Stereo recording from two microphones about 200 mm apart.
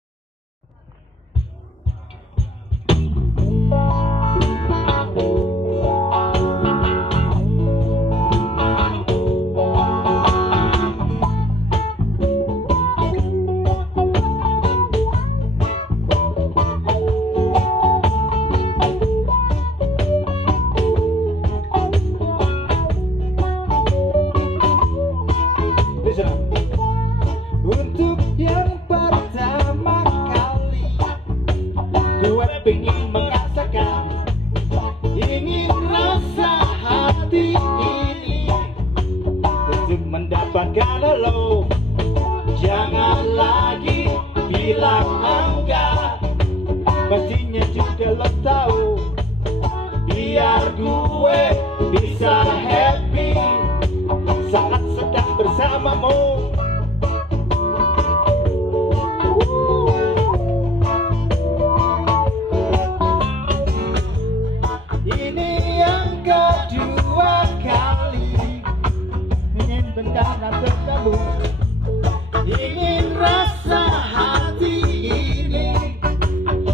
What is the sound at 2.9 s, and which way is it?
Music, 30° left (ahead or behind).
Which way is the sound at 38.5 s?
30° left (ahead or behind).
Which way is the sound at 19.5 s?
30° left (ahead or behind).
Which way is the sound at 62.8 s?
20° right (ahead or behind).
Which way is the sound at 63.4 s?
45° right (ahead or behind).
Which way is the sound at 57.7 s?
35° left (ahead or behind).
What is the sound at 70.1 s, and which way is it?
Music, 50° right (ahead or behind).